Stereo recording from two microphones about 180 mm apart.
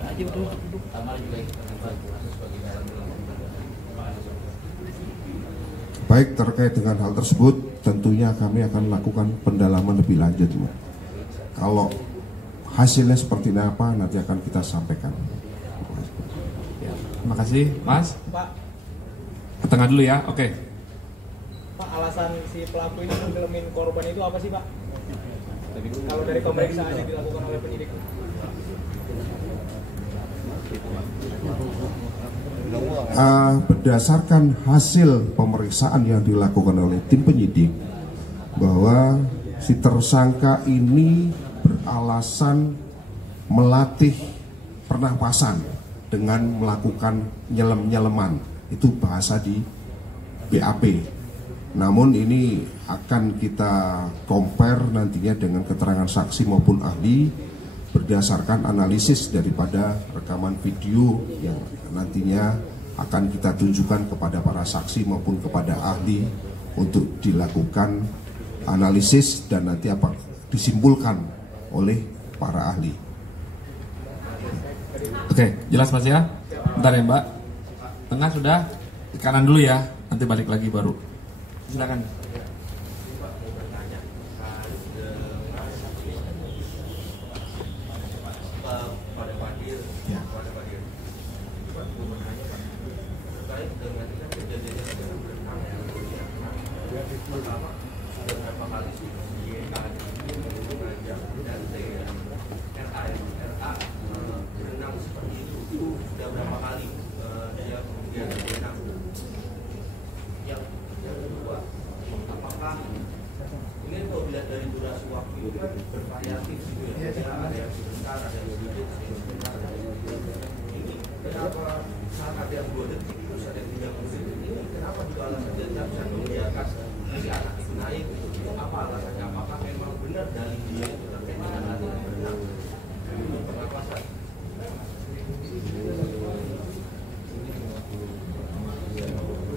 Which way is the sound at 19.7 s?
30° left (ahead or behind).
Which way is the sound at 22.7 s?
55° left (ahead or behind).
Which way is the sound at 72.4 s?
35° left (ahead or behind).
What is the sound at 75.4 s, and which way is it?
A man's voice, 30° left (ahead or behind).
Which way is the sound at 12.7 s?
35° left (ahead or behind).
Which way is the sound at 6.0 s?
30° left (ahead or behind).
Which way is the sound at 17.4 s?
30° left (ahead or behind).